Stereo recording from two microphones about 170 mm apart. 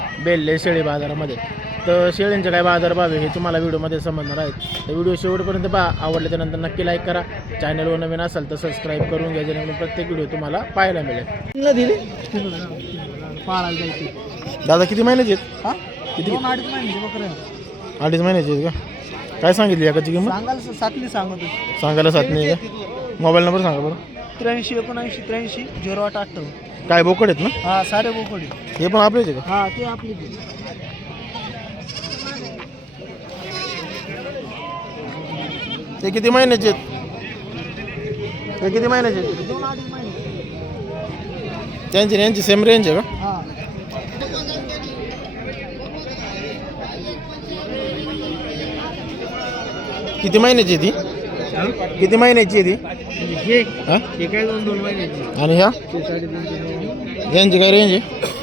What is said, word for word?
बेल्ले शेळी बाजारामध्ये. तर शेळींचे काय बाजारभाव हे तुम्हाला व्हिडिओमध्ये समजणार आहेत. तर व्हिडिओ शेवटपर्यंत पहा. आवडले त्यानंतर नक्की लाईक करा. चॅनलवर नवीन असाल तर सबस्क्राईब करून घ्या, जेणेकरून प्रत्येक व्हिडिओ तुम्हाला पाहायला मिळेल. दिली दादा किती महिन्याचे आहेत? हां किती? अडीच महिन्याचे बकरे. अडीच महिन्याचे आहेत का? काय सांगितली एकाची किंमत? सांगायला सातनी सांगतो. सांगायला सातनी आहे का? मोबाईल नंबर सांगा बरं. त्र्याऐंशी एकोणऐंशी त्र्याऐंशी झिरो आठ अठ्ठावन्न. काय बोकड आहेत ना? हां सारे बोकड. हे पण आपलेच आहे का? हां ते आपले. ते किती महिन्याचे आहेत? ते किती महिन्याचे आहेत? दोन अडीच महिने. त्यांची यांची सेम रेंज आहे का? हां किती महिन्याची ती? किती महिन्याची आहे ती? हां हे काय दोन दोन महिन्याची. आणि ह्या यांची काय रेंज आहे?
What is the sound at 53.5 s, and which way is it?
Speech, 50° left (ahead or behind).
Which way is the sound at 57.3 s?
45° left (ahead or behind).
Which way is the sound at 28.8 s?
20° left (ahead or behind).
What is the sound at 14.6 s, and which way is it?
A man's voice, 15° left (ahead or behind).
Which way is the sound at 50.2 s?
10° left (ahead or behind).